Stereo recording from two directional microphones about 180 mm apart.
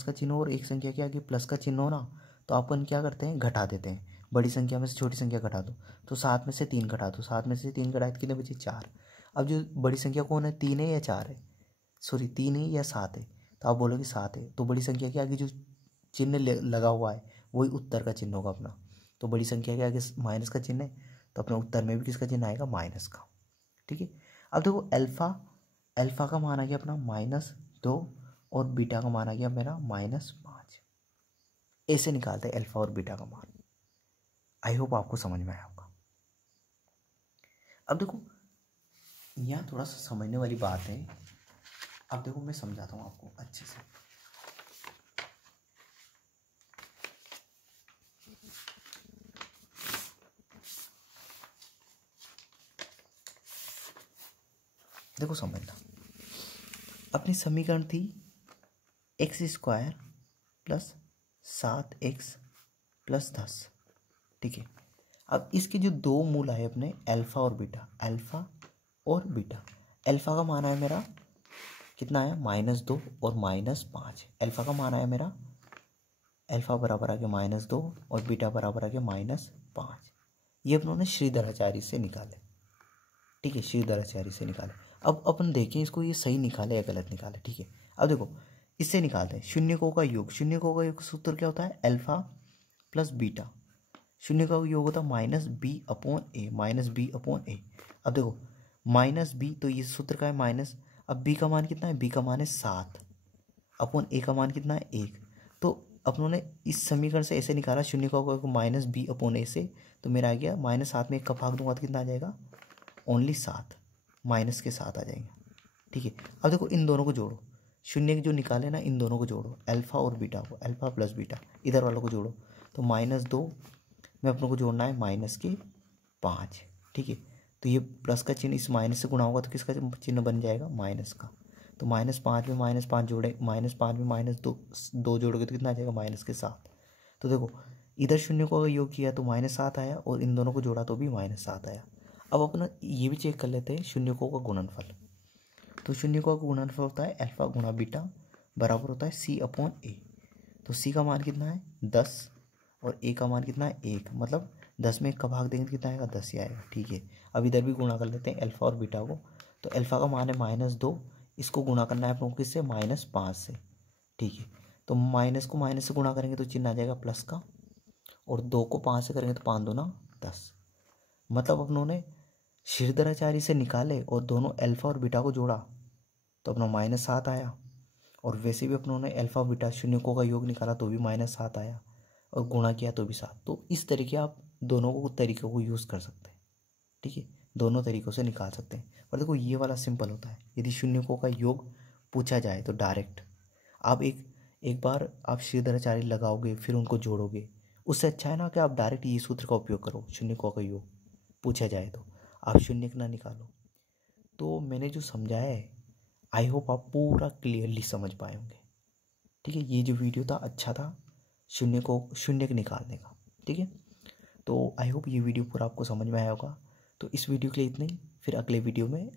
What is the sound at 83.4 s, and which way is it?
Speech, 35° left (ahead or behind).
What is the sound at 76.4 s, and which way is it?
Speech, 35° left (ahead or behind).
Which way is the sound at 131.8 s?
40° left (ahead or behind).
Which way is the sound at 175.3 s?
35° left (ahead or behind).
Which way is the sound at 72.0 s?
30° left (ahead or behind).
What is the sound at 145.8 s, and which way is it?
Speech, 50° left (ahead or behind).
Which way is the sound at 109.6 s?
45° left (ahead or behind).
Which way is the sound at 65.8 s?
40° left (ahead or behind).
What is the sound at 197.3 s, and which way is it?
Speech, 35° left (ahead or behind).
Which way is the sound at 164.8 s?
40° left (ahead or behind).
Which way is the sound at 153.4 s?
45° left (ahead or behind).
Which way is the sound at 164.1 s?
35° left (ahead or behind).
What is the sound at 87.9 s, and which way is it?
A man's voice, 35° left (ahead or behind).